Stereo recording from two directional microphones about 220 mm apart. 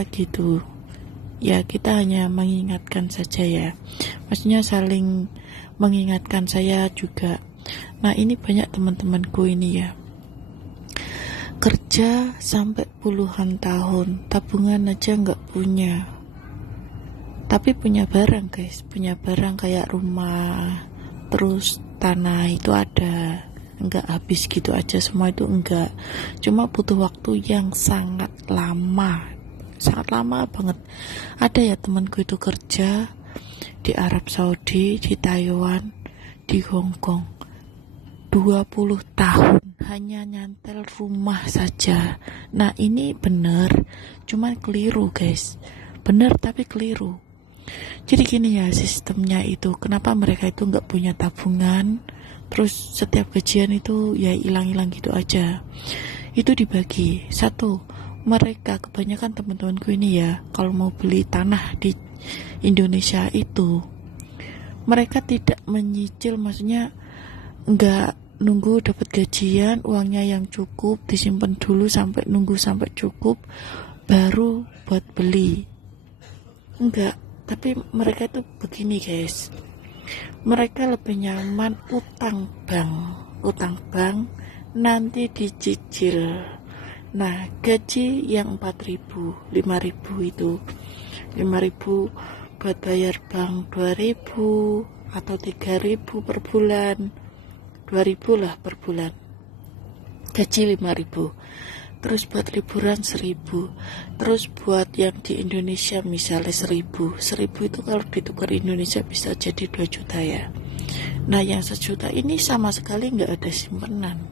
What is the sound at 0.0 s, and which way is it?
A woman's voice, 35° right (ahead or behind).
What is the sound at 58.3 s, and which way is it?
Speech, 35° right (ahead or behind).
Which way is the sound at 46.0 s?
40° right (ahead or behind).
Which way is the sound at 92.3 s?
35° right (ahead or behind).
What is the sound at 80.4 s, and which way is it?
Speech, 35° right (ahead or behind).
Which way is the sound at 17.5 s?
30° right (ahead or behind).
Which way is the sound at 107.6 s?
30° right (ahead or behind).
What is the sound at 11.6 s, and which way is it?
A woman's voice, 35° right (ahead or behind).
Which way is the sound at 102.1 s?
35° right (ahead or behind).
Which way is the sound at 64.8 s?
35° right (ahead or behind).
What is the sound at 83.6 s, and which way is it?
Speech, 35° right (ahead or behind).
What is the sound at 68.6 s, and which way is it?
Speech, 35° right (ahead or behind).